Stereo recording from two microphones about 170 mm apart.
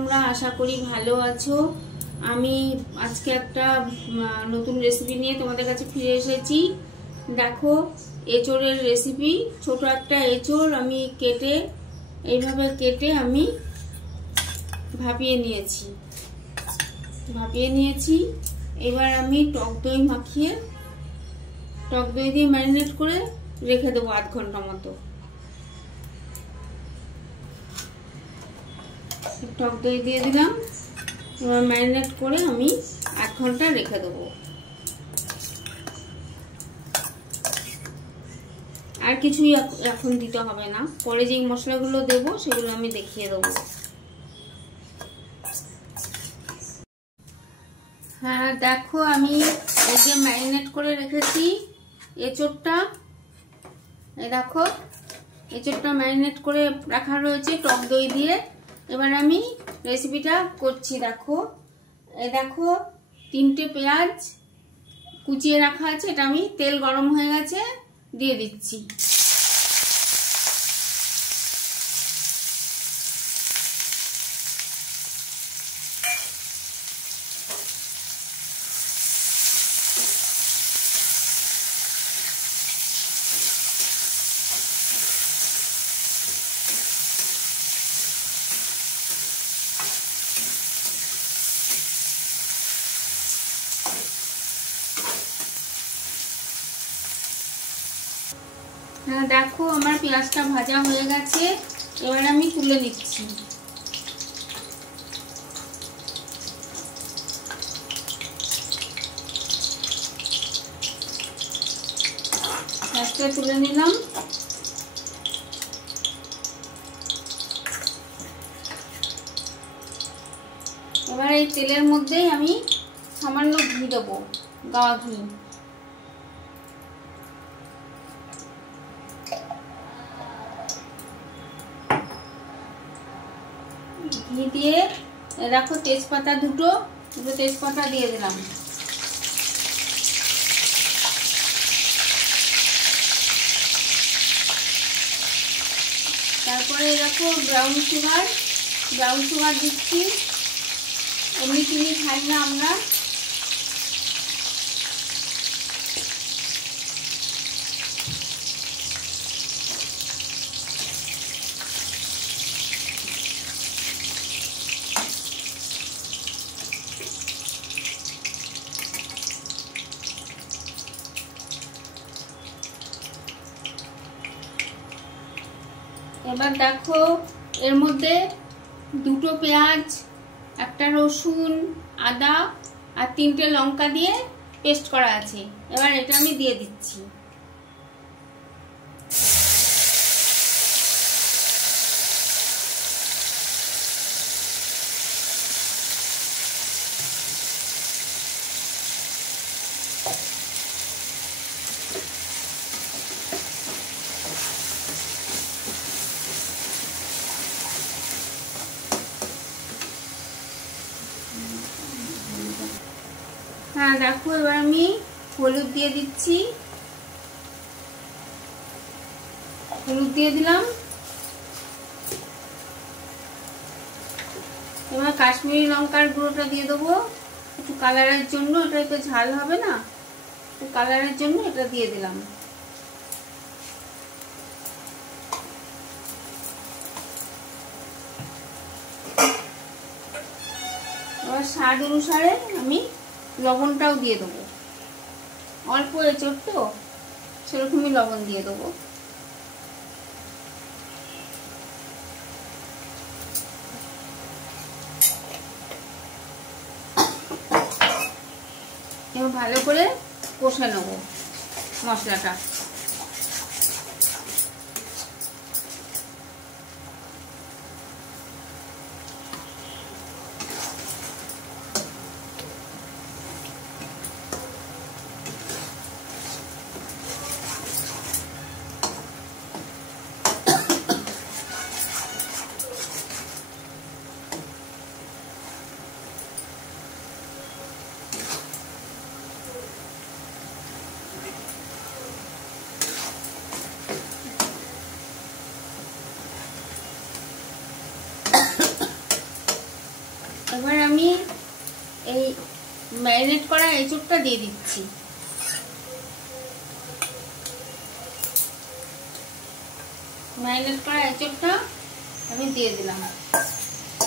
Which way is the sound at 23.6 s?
35° right (ahead or behind).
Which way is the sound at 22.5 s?
40° right (ahead or behind).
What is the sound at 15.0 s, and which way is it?
A woman's voice, 35° right (ahead or behind).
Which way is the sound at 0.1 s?
35° right (ahead or behind).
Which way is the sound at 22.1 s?
40° right (ahead or behind).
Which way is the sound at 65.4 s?
25° right (ahead or behind).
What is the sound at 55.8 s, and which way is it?
A woman's voice, 20° right (ahead or behind).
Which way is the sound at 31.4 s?
40° right (ahead or behind).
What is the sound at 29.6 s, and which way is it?
A woman's voice, 45° right (ahead or behind).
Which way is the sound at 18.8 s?
40° right (ahead or behind).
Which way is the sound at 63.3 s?
30° right (ahead or behind).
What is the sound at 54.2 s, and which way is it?
A woman's voice, 20° right (ahead or behind).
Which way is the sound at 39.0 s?
40° right (ahead or behind).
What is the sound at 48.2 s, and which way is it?
A woman's voice, 20° right (ahead or behind).